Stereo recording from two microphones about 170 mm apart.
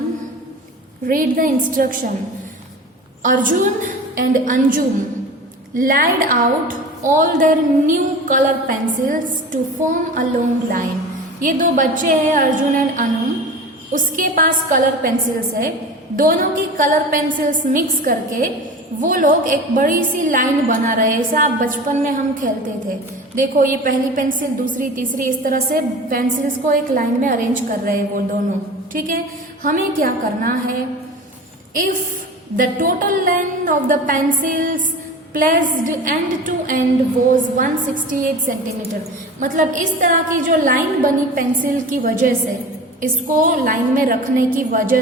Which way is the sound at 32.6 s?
55° right (ahead or behind).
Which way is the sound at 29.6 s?
55° right (ahead or behind).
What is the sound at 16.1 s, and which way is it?
A woman's voice, 55° right (ahead or behind).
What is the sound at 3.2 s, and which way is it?
A woman's voice, 50° right (ahead or behind).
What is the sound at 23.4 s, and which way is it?
A woman's voice, 50° right (ahead or behind).